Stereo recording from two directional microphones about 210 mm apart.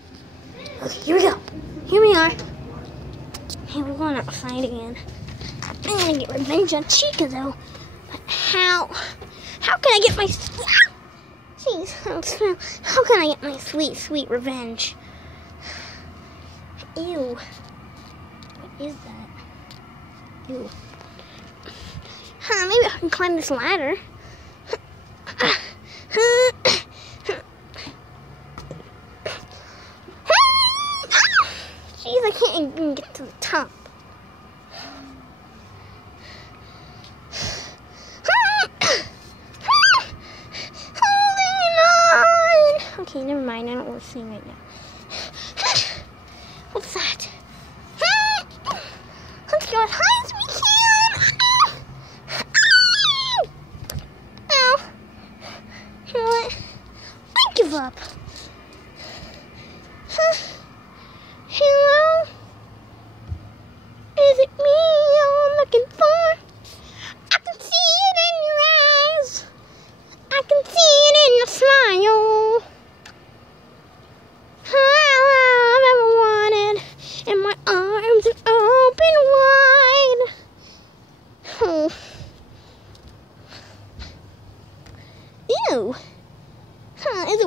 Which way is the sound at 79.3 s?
15° right (ahead or behind).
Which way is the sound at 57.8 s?
10° right (ahead or behind).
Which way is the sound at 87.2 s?
20° left (ahead or behind).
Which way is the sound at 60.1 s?
15° left (ahead or behind).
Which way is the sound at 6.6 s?
20° right (ahead or behind).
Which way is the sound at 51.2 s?
25° right (ahead or behind).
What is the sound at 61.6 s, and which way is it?
Child singing, 20° left (ahead or behind).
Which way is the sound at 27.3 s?
Centre (ahead or behind).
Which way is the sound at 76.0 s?
10° left (ahead or behind).